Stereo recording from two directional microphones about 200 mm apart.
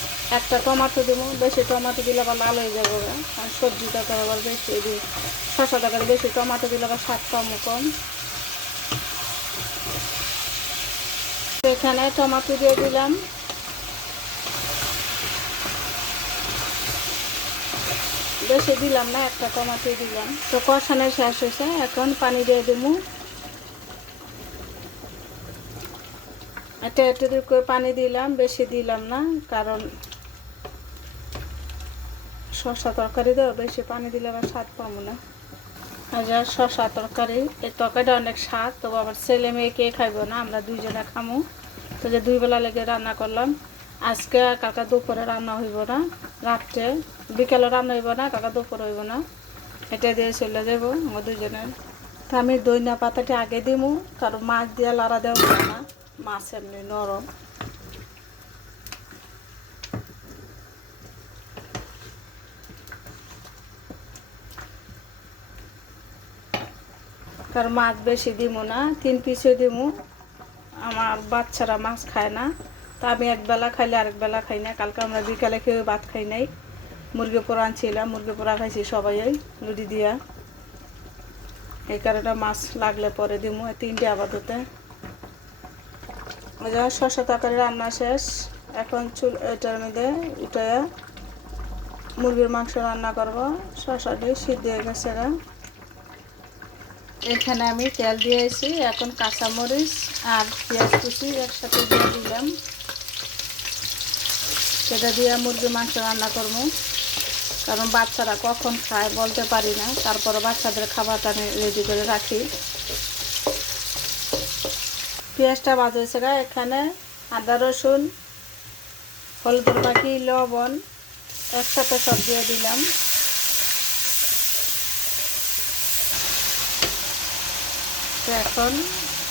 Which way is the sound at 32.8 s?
20° left (ahead or behind).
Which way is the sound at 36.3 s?
10° left (ahead or behind).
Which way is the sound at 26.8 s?
20° left (ahead or behind).